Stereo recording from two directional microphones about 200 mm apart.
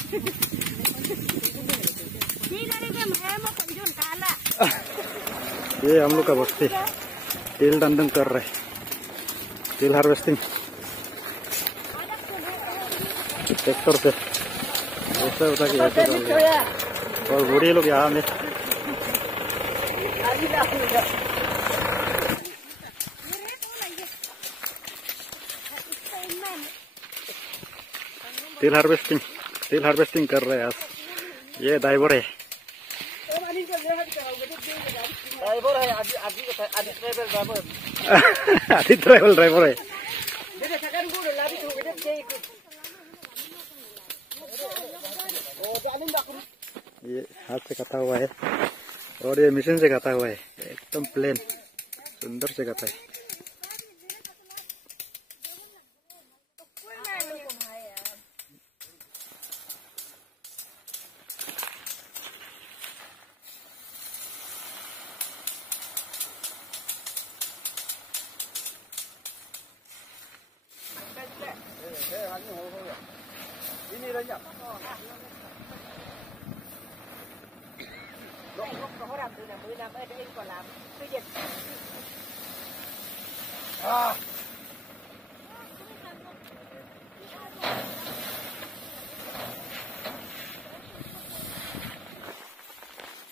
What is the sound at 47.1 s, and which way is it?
Speech, 10° left (ahead or behind).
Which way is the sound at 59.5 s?
Centre (ahead or behind).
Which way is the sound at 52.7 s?
55° left (ahead or behind).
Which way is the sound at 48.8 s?
15° right (ahead or behind).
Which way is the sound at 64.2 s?
Centre (ahead or behind).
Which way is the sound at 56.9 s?
15° left (ahead or behind).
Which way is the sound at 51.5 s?
55° left (ahead or behind).